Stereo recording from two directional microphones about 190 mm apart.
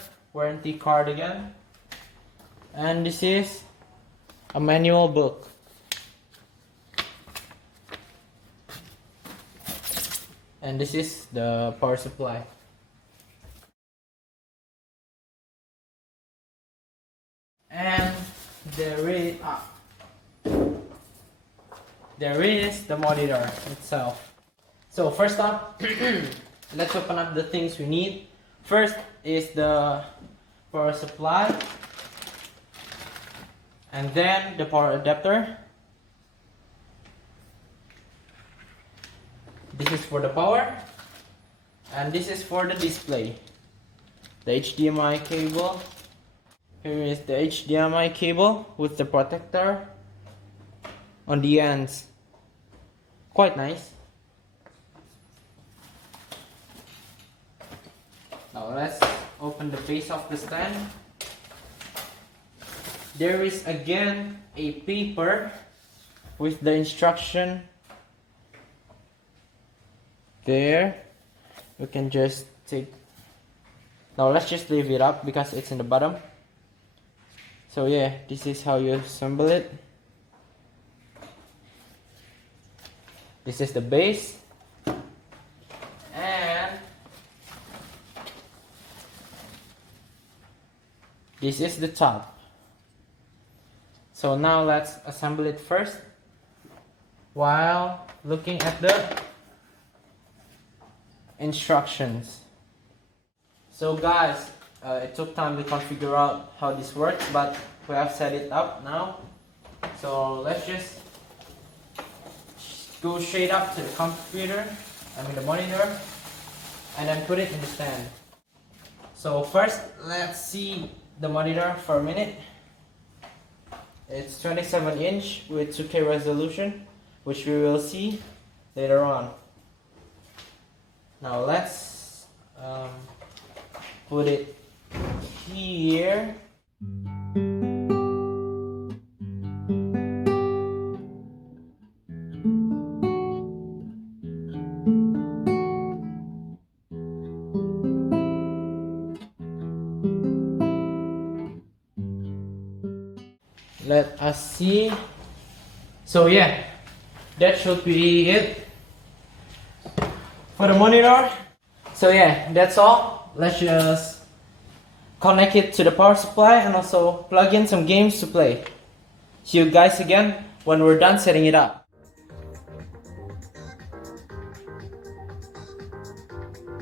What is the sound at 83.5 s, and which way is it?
Speech, 15° left (ahead or behind).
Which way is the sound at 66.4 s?
30° left (ahead or behind).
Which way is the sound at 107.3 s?
10° left (ahead or behind).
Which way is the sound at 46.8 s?
35° left (ahead or behind).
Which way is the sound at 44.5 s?
35° left (ahead or behind).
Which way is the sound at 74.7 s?
30° left (ahead or behind).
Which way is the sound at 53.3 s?
40° left (ahead or behind).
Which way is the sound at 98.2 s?
5° left (ahead or behind).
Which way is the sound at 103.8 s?
15° left (ahead or behind).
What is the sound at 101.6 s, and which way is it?
Speech, 30° left (ahead or behind).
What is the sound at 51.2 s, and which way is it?
Speech, 45° left (ahead or behind).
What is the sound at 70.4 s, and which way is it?
Speech, 50° left (ahead or behind).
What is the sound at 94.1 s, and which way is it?
Speech, 35° left (ahead or behind).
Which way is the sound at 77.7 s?
35° left (ahead or behind).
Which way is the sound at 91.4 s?
35° left (ahead or behind).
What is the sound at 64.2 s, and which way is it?
Speech, centre (ahead or behind).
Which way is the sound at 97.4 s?
15° left (ahead or behind).